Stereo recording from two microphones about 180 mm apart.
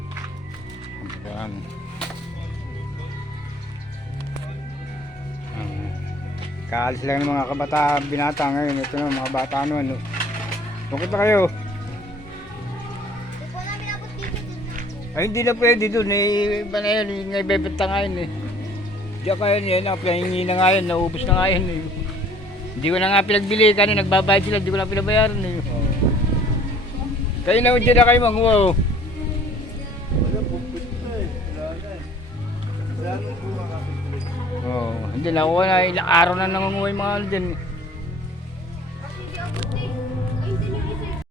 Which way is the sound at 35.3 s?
30° left (ahead or behind).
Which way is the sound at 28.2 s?
35° left (ahead or behind).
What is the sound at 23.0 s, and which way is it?
Speech, 30° left (ahead or behind).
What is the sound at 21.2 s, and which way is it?
Speech, 25° left (ahead or behind).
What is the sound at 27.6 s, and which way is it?
Speech, 10° left (ahead or behind).